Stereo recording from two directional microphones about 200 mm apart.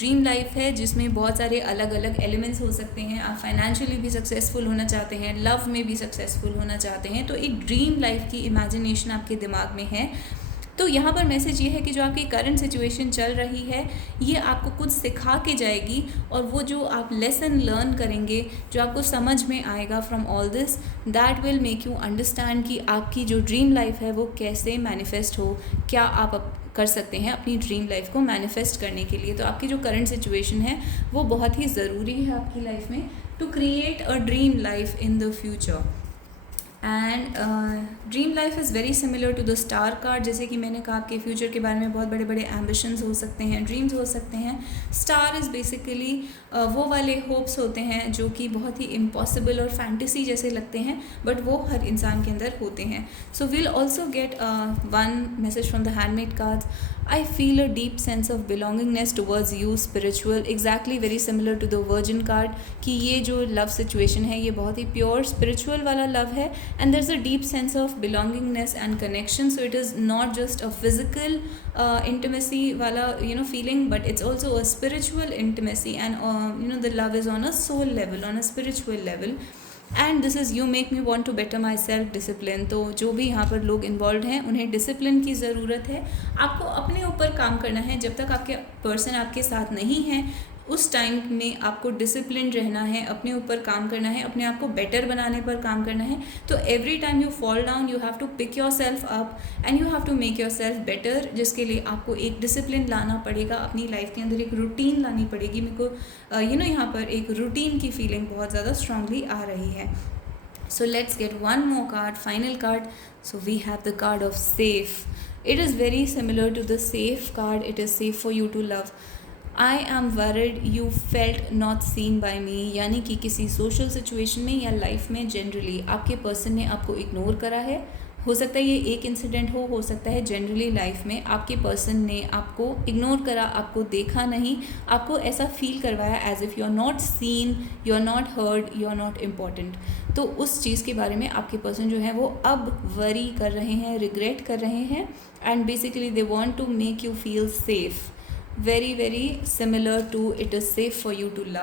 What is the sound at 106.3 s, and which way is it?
A woman's voice, 50° left (ahead or behind).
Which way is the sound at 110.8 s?
50° left (ahead or behind).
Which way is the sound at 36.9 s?
55° left (ahead or behind).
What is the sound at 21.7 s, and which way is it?
A woman's voice, 50° left (ahead or behind).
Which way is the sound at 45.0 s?
55° left (ahead or behind).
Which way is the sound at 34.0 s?
55° left (ahead or behind).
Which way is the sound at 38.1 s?
50° left (ahead or behind).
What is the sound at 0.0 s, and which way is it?
A woman's voice, 60° left (ahead or behind).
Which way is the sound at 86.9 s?
60° left (ahead or behind).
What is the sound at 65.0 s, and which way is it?
A woman's voice, 40° left (ahead or behind).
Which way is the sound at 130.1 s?
40° left (ahead or behind).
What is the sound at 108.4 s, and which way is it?
A woman's voice, 50° left (ahead or behind).